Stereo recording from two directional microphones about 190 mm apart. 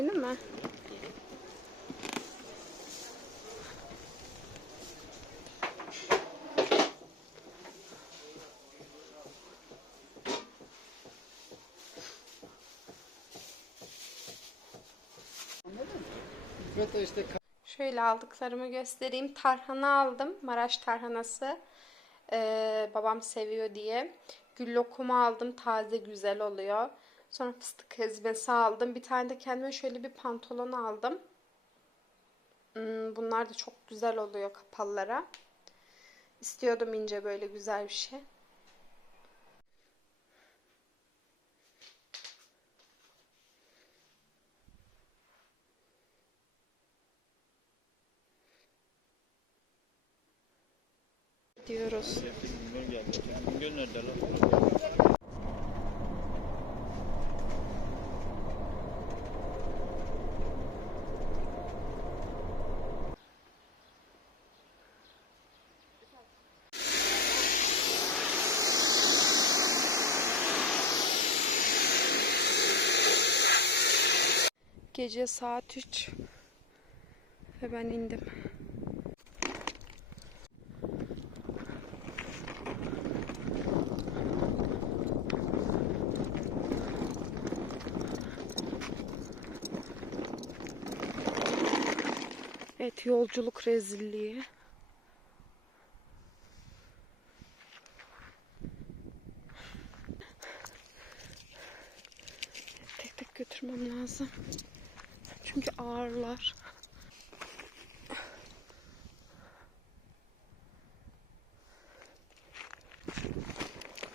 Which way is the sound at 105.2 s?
10° right (ahead or behind).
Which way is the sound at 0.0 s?
5° right (ahead or behind).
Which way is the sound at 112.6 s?
Centre (ahead or behind).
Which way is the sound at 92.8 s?
10° right (ahead or behind).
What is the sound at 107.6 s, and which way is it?
Dog, 15° right (ahead or behind).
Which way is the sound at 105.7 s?
5° right (ahead or behind).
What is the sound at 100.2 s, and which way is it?
Walk, 10° right (ahead or behind).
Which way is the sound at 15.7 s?
60° left (ahead or behind).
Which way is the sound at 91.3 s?
20° right (ahead or behind).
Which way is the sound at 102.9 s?
5° right (ahead or behind).